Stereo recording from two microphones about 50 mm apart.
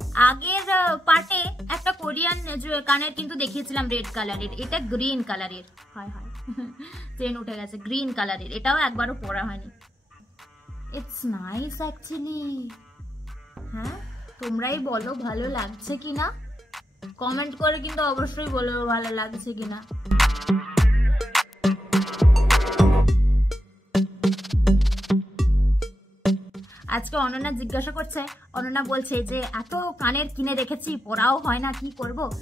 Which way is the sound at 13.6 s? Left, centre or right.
Centre.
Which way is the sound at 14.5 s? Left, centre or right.
Left.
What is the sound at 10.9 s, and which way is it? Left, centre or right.
A woman's voice, left.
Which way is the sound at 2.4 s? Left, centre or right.
Left.